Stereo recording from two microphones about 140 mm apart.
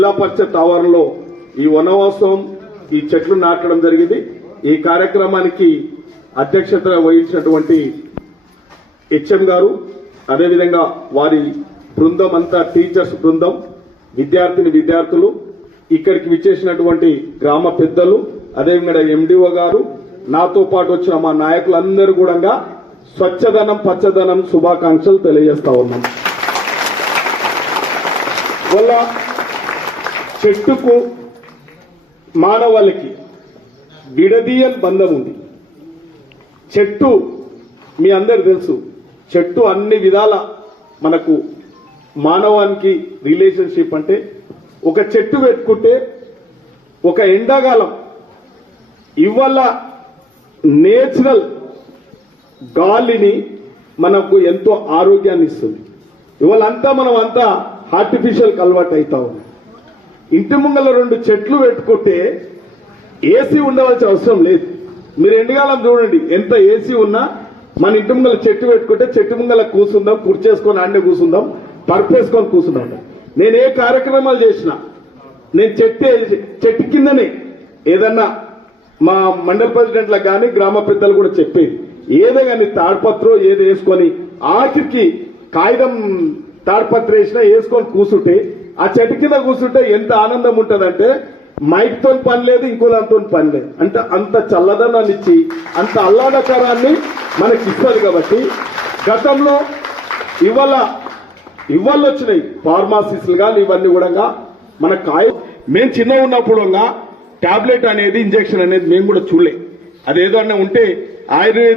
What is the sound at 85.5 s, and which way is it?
A man's voice, 35° left (ahead or behind).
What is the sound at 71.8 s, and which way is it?
A man's voice, 45° left (ahead or behind).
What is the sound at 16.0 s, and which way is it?
A man's voice, 40° left (ahead or behind).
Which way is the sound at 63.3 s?
35° left (ahead or behind).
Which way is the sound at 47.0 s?
50° left (ahead or behind).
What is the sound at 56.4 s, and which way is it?
Speech, 45° left (ahead or behind).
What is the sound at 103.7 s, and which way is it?
A man's voice, 35° left (ahead or behind).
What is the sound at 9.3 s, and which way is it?
A man's voice, 45° left (ahead or behind).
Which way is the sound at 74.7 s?
45° left (ahead or behind).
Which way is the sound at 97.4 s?
15° left (ahead or behind).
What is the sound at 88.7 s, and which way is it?
A man's voice, 30° left (ahead or behind).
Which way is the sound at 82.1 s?
40° left (ahead or behind).